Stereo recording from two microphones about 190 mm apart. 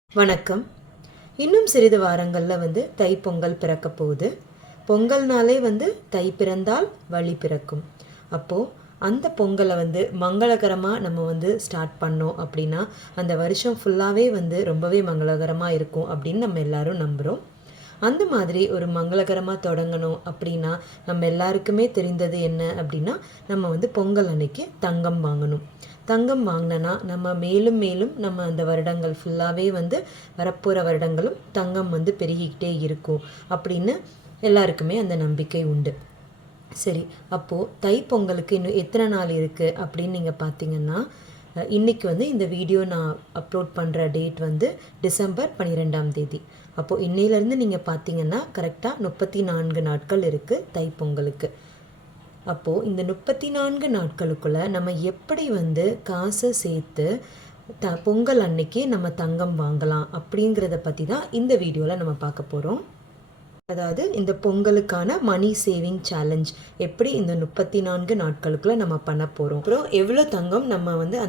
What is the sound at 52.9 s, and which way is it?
Speech, 25° right (ahead or behind).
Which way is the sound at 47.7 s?
20° right (ahead or behind).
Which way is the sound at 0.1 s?
25° right (ahead or behind).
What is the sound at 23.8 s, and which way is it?
A woman's voice, 20° right (ahead or behind).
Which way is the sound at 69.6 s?
35° right (ahead or behind).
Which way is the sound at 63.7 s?
25° right (ahead or behind).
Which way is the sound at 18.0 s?
25° right (ahead or behind).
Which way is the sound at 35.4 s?
20° right (ahead or behind).